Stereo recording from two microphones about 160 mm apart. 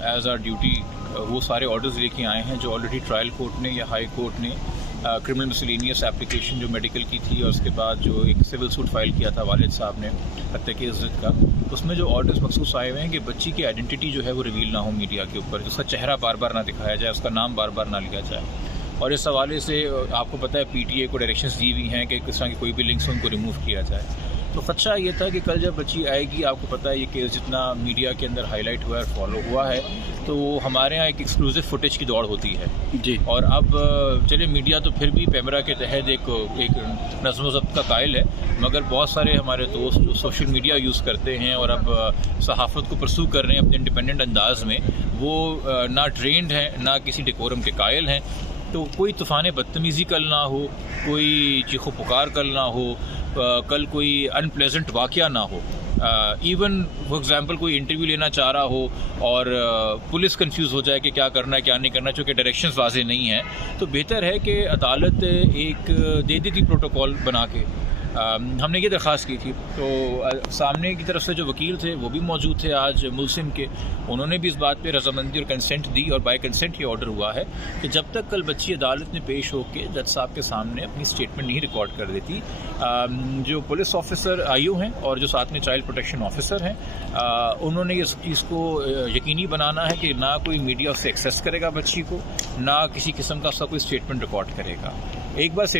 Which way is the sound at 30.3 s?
20° right (ahead or behind).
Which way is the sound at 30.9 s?
15° left (ahead or behind).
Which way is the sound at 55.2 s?
10° right (ahead or behind).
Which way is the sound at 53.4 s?
10° left (ahead or behind).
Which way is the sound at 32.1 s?
15° right (ahead or behind).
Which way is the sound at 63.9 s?
10° left (ahead or behind).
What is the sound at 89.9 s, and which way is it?
Speech, 55° right (ahead or behind).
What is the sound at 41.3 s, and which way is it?
Speech, 15° left (ahead or behind).